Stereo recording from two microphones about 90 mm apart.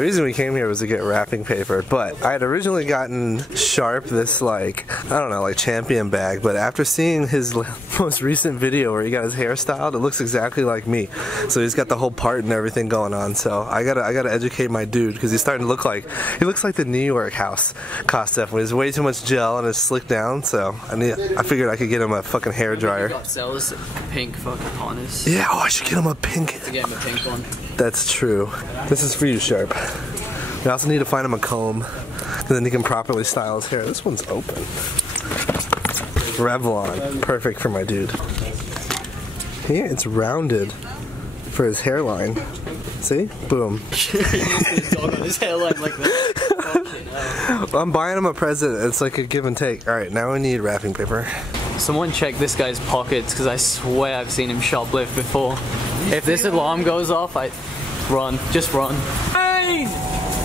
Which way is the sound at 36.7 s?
20° left (ahead or behind).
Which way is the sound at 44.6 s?
30° left (ahead or behind).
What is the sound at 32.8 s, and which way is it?
Speech, 20° left (ahead or behind).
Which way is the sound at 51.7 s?
Centre (ahead or behind).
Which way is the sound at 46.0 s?
50° left (ahead or behind).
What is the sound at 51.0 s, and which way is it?
Speech, 15° right (ahead or behind).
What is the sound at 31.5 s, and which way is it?
Speech, 20° right (ahead or behind).